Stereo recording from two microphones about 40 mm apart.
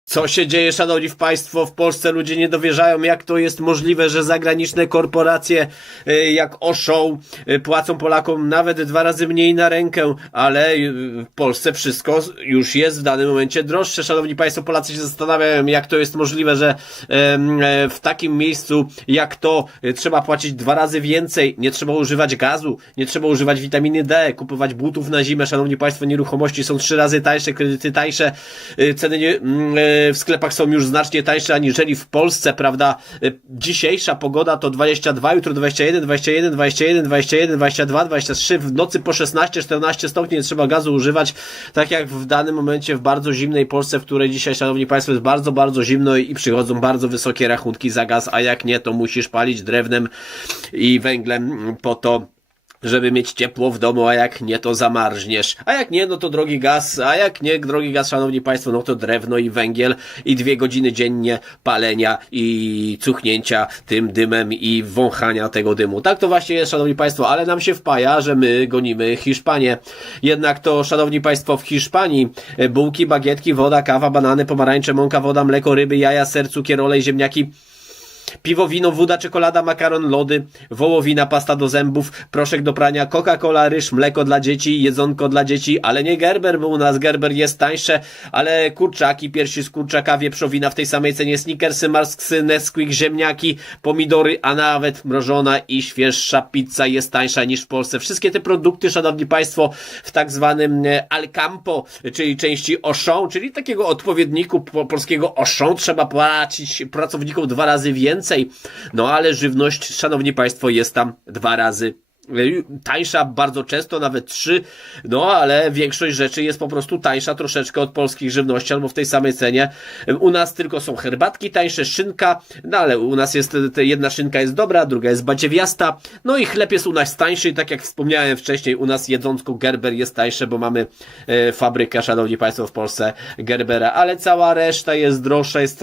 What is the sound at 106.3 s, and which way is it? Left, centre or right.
Speech, centre.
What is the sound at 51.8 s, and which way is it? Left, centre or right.
Speech, centre.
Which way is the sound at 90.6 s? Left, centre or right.
Centre.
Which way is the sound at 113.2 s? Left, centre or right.
Centre.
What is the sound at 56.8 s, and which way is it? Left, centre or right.
Speech, centre.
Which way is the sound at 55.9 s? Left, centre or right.
Right.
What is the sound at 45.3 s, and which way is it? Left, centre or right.
Speech, centre.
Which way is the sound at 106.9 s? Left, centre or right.
Centre.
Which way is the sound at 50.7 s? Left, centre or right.
Centre.